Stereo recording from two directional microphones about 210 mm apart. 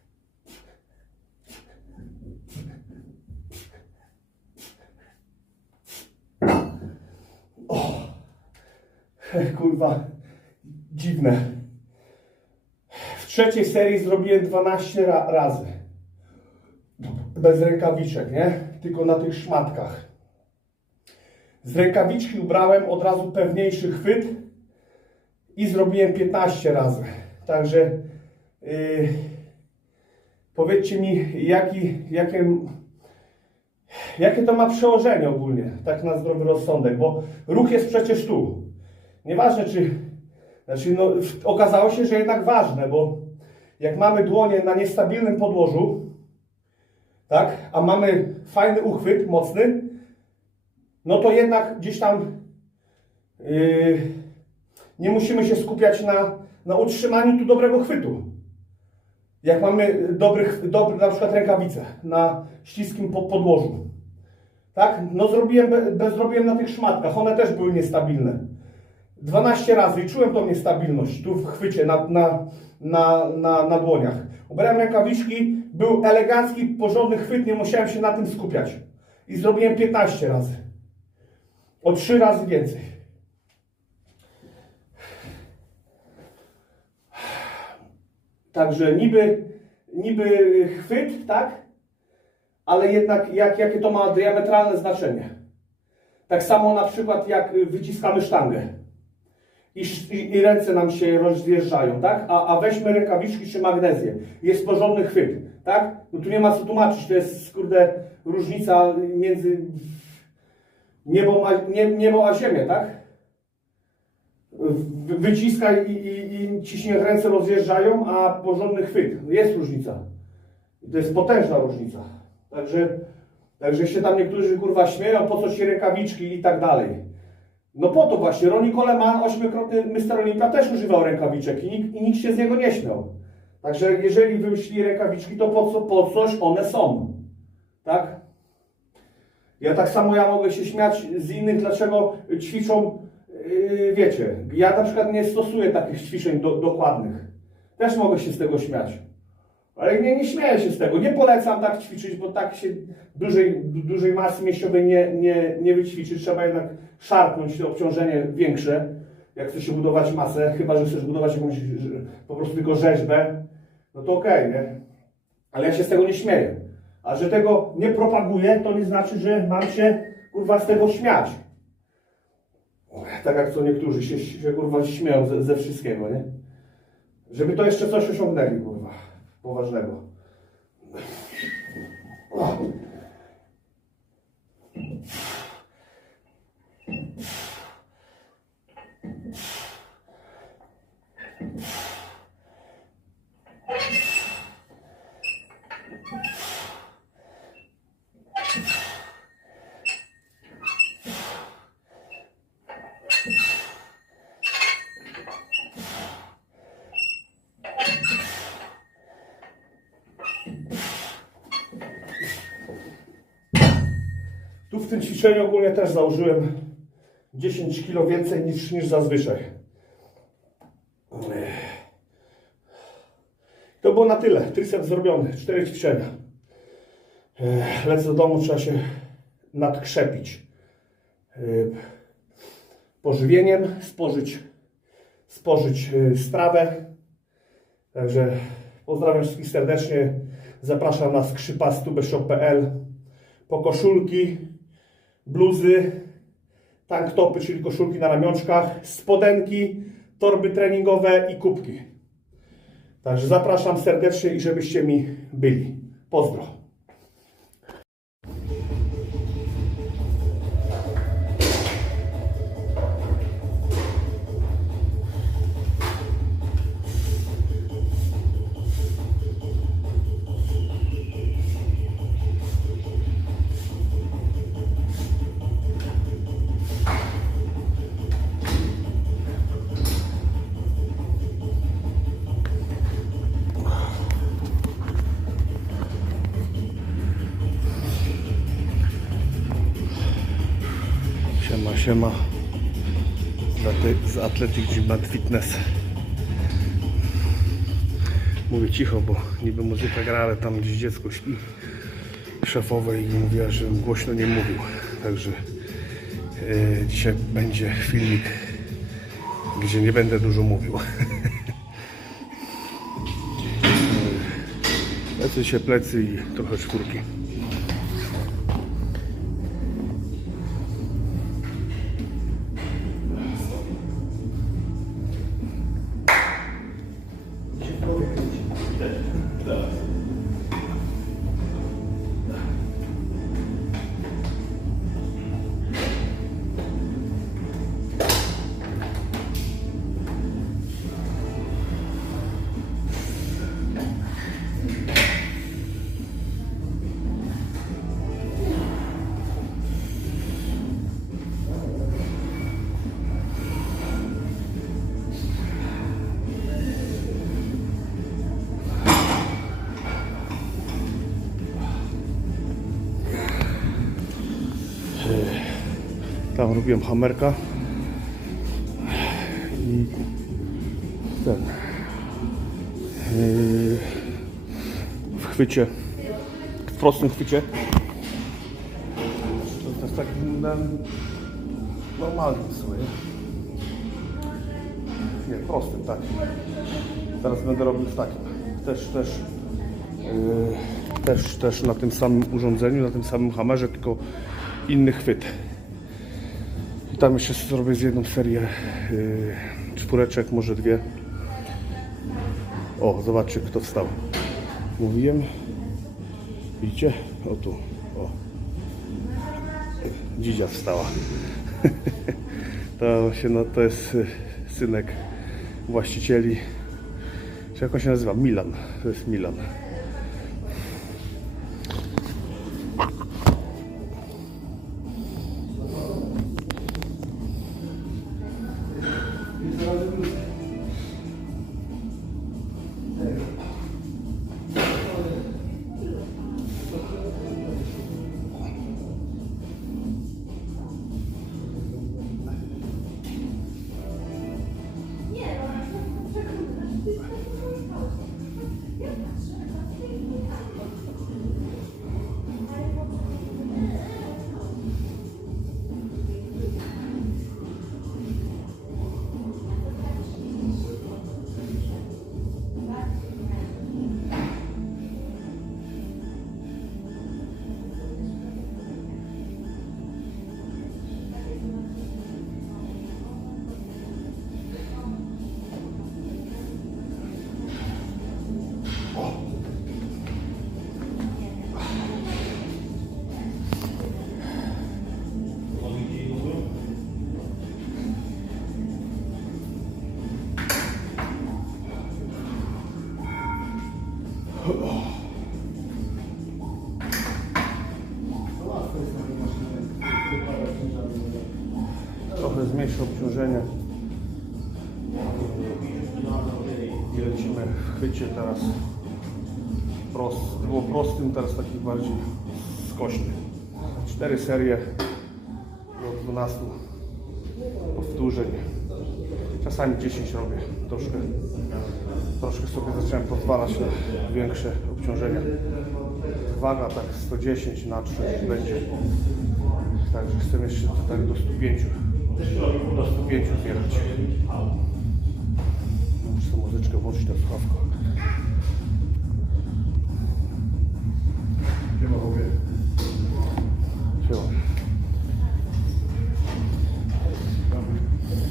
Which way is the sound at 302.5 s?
10° left (ahead or behind).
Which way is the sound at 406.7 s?
35° left (ahead or behind).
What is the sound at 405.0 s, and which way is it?
Speech, 30° left (ahead or behind).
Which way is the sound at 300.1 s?
5° left (ahead or behind).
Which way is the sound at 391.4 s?
5° left (ahead or behind).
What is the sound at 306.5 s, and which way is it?
Speech, 10° left (ahead or behind).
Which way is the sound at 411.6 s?
Centre (ahead or behind).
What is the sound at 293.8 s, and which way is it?
Speech, 10° left (ahead or behind).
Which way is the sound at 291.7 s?
20° left (ahead or behind).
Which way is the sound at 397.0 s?
5° left (ahead or behind).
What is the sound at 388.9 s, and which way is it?
A man's voice, 5° left (ahead or behind).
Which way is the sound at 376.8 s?
Centre (ahead or behind).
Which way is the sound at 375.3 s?
Centre (ahead or behind).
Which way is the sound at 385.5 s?
5° left (ahead or behind).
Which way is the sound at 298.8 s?
Centre (ahead or behind).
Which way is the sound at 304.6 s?
15° left (ahead or behind).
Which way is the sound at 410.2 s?
30° left (ahead or behind).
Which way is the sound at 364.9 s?
Centre (ahead or behind).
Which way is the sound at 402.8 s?
5° left (ahead or behind).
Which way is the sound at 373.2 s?
Centre (ahead or behind).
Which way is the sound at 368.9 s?
5° right (ahead or behind).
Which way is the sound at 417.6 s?
5° left (ahead or behind).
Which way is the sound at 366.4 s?
Centre (ahead or behind).